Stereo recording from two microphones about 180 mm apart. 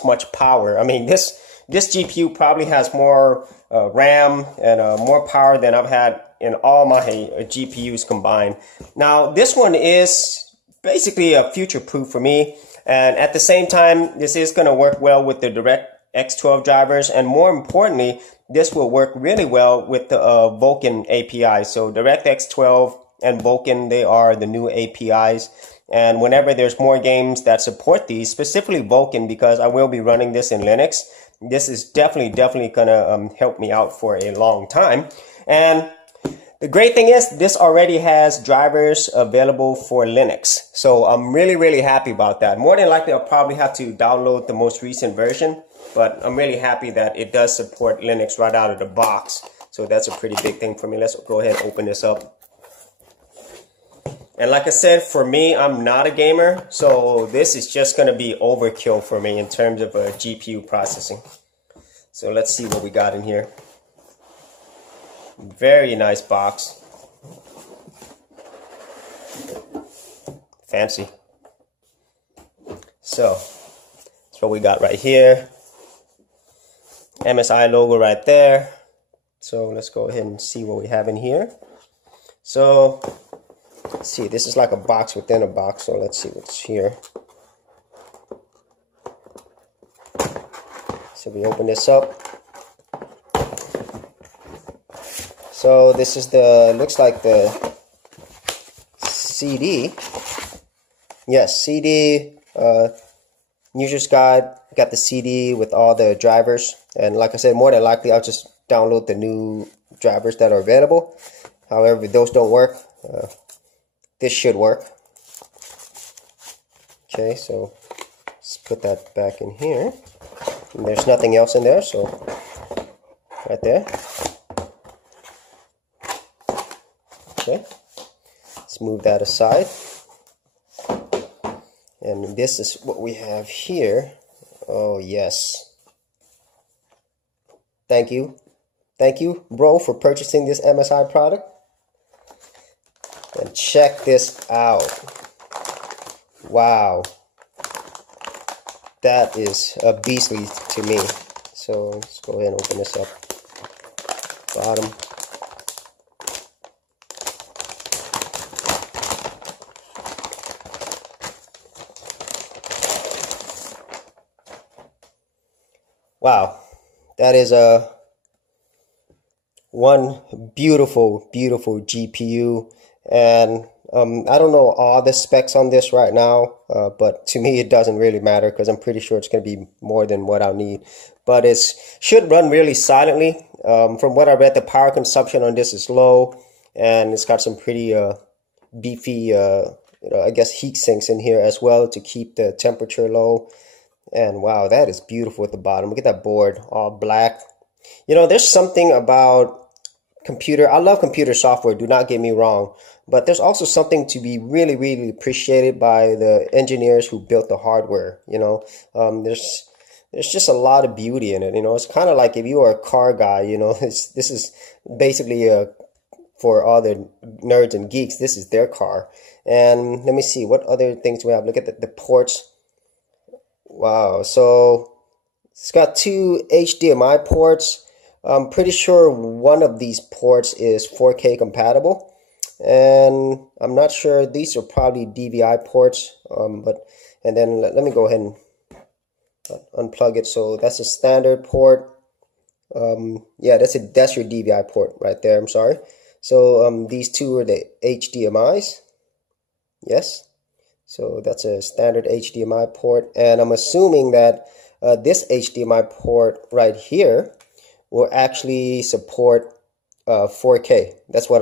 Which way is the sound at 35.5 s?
40° left (ahead or behind).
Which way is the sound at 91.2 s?
50° left (ahead or behind).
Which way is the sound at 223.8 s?
45° left (ahead or behind).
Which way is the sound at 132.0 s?
50° left (ahead or behind).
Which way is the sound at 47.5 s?
55° left (ahead or behind).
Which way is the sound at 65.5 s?
55° left (ahead or behind).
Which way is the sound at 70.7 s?
50° left (ahead or behind).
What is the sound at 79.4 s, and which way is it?
Speech, 55° left (ahead or behind).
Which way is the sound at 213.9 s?
45° left (ahead or behind).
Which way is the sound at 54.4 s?
55° left (ahead or behind).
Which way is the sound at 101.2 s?
45° left (ahead or behind).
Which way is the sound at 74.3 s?
45° left (ahead or behind).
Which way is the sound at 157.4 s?
Centre (ahead or behind).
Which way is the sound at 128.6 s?
45° left (ahead or behind).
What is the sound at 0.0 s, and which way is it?
Speech, 50° left (ahead or behind).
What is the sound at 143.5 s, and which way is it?
Speech, 50° left (ahead or behind).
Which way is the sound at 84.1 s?
50° left (ahead or behind).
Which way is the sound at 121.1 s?
50° left (ahead or behind).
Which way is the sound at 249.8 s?
45° left (ahead or behind).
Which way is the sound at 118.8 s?
50° left (ahead or behind).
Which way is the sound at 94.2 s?
10° left (ahead or behind).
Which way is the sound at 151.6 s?
50° left (ahead or behind).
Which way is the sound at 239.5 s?
40° left (ahead or behind).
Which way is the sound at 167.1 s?
45° left (ahead or behind).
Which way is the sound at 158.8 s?
25° left (ahead or behind).